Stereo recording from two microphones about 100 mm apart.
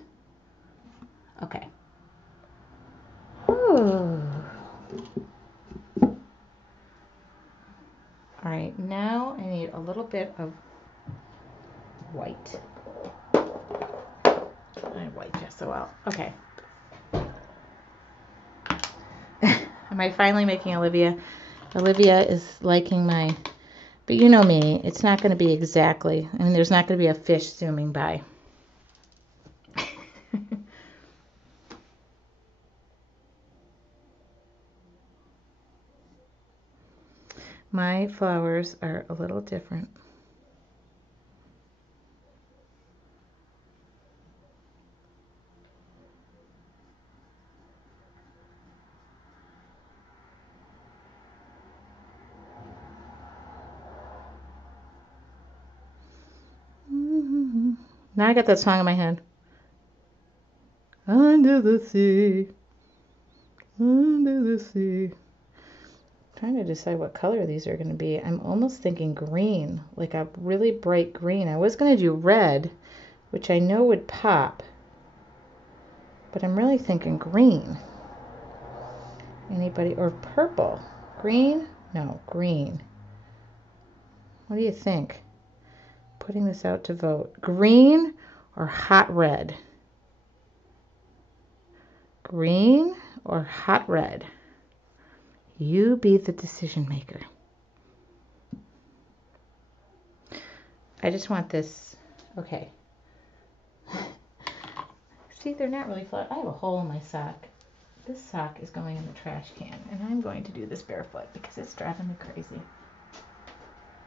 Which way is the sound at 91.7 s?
30° right (ahead or behind).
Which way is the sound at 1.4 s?
15° left (ahead or behind).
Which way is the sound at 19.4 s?
25° left (ahead or behind).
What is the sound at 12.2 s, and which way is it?
Speech, 15° left (ahead or behind).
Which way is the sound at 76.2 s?
35° right (ahead or behind).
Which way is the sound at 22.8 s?
45° right (ahead or behind).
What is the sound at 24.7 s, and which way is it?
A woman's voice, 40° right (ahead or behind).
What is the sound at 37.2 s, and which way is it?
Speech, 20° right (ahead or behind).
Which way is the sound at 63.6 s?
30° right (ahead or behind).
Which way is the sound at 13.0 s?
15° left (ahead or behind).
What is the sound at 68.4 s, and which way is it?
A woman's voice, 40° right (ahead or behind).